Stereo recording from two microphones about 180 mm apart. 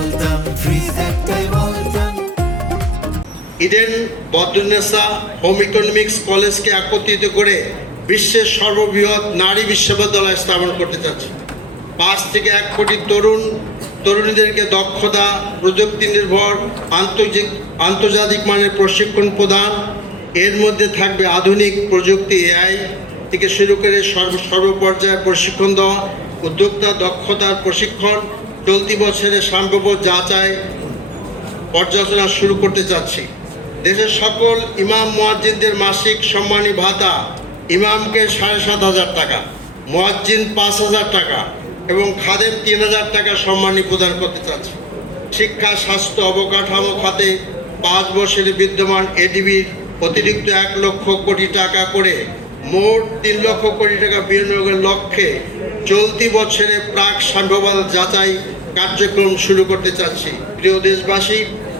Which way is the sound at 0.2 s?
Centre (ahead or behind).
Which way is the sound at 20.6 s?
40° left (ahead or behind).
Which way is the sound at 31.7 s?
40° left (ahead or behind).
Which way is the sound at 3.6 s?
40° left (ahead or behind).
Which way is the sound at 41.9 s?
40° left (ahead or behind).